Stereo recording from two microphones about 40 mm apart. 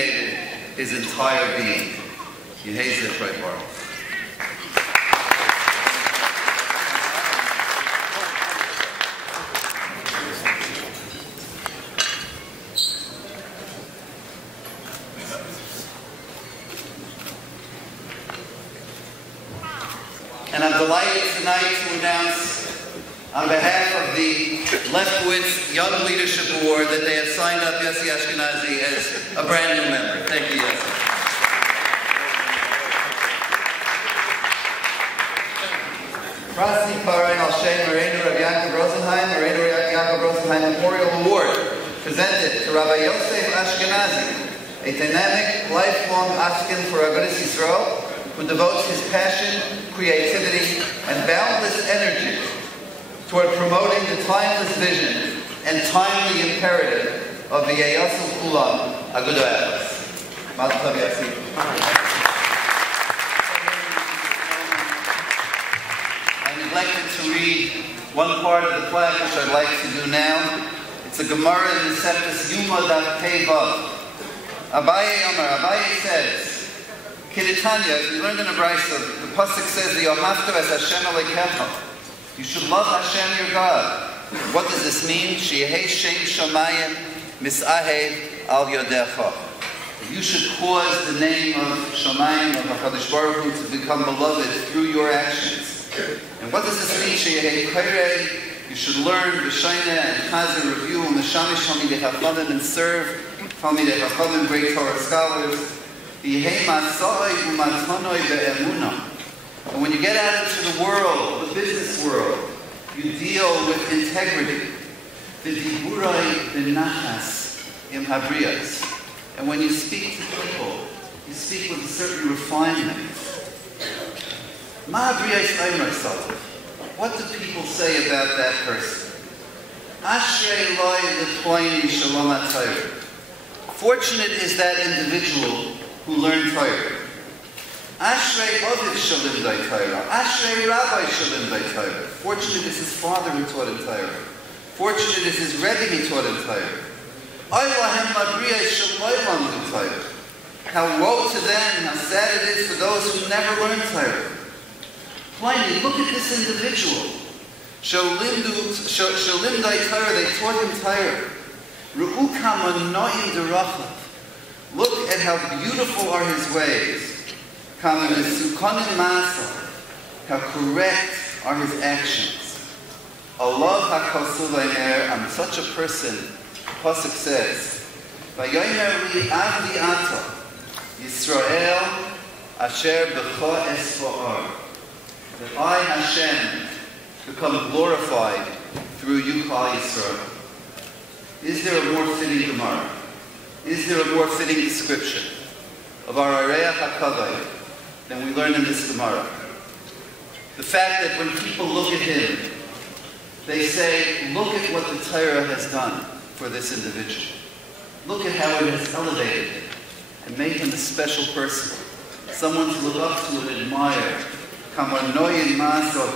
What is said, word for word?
his entire being. Yehei Zichro Baruch. And I'm delighted tonight to announce, on behalf of the Lefkowitz Young Leadership Award, that they have signed up Yossi Ashkenazi as a brand new member. Thank you, Yossi. Prasi Parein Al Shem Moreno Rav Yaakov Rosenheim, Moreno Rav Yaakov Rosenheim Memorial Award, presented to Rabbi Yosef Ashkenazi, a dynamic, lifelong Asken for Agudas Yisrael, who devotes his passion, creativity, and boundless energy toward promoting the timeless vision and timely imperative of the Yeyasel Kulam Agudah Echad. Mazel tov, Yossi. I neglected to read one part of the plaque, which I'd like to do now. It's a Gemara in the Seftas Yuma Daf Pei Vav. Abaye Amar, Abaye says, Kedetanya, we learned in a brayso, the pasuk says, "Yohavta es Hashem Elokecha." You should love Hashem your God. What does this mean? Sheyehei Shem Shamayim Misahev Al Yodecha. You should cause the name of Shamayim, of HaKadosh Baruch Hu, to become beloved through your actions. And what does this mean? Sheyehei Kairei. You should learn B'Shaina and Chazir, review, and Meshamish Talmidei Chachamim, and serve Talmidei Chachamim, great Torah scholars. And when you get out into the world, the business world, you deal with integrity. And when you speak to people, you speak with a certain refinement. What do people say about that person? Fortunate is that individual who learned Torah. Ashrei Oviv Shalim Dai Torah. Ashrei Rabbi Shalim Dai Torah. Fortunate is his father who taught him Torah. Fortunate is his Rebbe who taught him Torah. Aylahem Labriyai Shalaylam Dai Torah. How woe to them, how sad it is for those who never learned Torah. Finally, look at this individual. Shalim Dai Torah, they taught him Torah. Ru'ukam Anoim Derachav. Look at how beautiful are his ways. How correct are his actions. Allah HaKosulaymer, I'm such a person. Pasuk says, Vayomer li avdi ata, Yisrael asher b'cha esfa'ar. That I, Hashem, become glorified through you, Klal Yisrael. Is there a more fitting Gemara? Is there a more fitting description of our Areach HaKavod than we learn in this Gemara? The fact that when people look at him, they say, look at what the Torah has done for this individual. Look at how it has elevated him and made him a special person, someone to look up to and admire.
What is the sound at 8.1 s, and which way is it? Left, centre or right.
Applause, centre.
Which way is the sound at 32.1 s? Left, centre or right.
Centre.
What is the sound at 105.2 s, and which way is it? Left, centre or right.
A man's voice, centre.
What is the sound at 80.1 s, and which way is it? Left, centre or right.
Speech, centre.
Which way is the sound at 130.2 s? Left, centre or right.
Centre.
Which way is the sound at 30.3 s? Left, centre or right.
Centre.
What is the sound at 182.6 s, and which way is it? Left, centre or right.
Speech, centre.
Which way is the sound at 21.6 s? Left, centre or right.
Centre.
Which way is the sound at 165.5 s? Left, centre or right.
Centre.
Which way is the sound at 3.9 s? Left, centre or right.
Centre.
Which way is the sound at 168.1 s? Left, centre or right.
Centre.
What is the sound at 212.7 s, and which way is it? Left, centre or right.
A man's voice, centre.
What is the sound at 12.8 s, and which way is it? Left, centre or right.
Basketball bounce, centre.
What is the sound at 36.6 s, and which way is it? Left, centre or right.
A man's voice, centre.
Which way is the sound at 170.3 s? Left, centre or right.
Centre.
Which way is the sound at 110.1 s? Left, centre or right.
Centre.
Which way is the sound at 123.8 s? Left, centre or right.
Centre.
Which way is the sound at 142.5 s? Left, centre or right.
Right.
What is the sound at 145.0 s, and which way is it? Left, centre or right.
A man's voice, centre.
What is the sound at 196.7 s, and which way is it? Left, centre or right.
A man's voice, centre.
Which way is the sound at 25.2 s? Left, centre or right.
Centre.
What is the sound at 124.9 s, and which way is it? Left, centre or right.
A woman's voice, centre.